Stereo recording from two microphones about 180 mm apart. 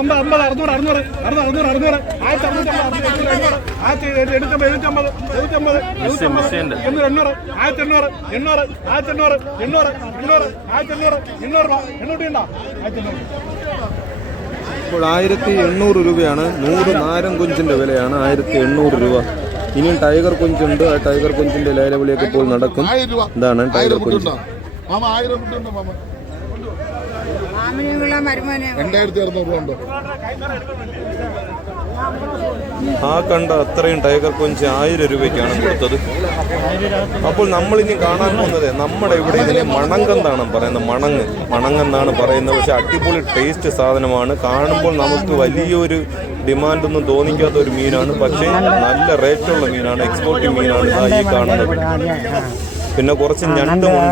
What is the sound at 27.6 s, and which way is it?
Speech, 25° left (ahead or behind).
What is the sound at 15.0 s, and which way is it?
Speech, 5° left (ahead or behind).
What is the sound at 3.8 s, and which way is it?
Speech, 65° left (ahead or behind).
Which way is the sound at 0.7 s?
60° left (ahead or behind).